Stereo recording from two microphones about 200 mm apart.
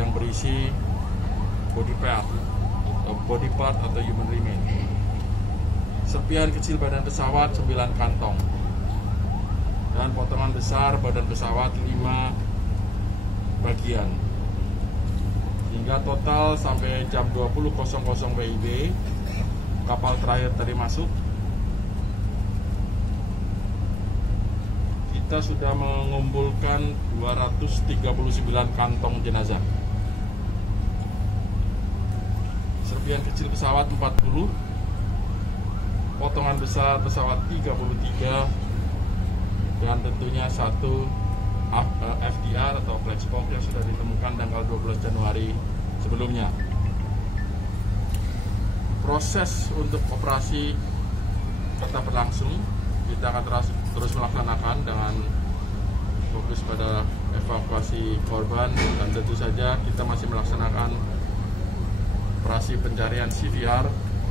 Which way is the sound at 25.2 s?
30° right (ahead or behind).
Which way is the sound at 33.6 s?
35° right (ahead or behind).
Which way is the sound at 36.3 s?
35° right (ahead or behind).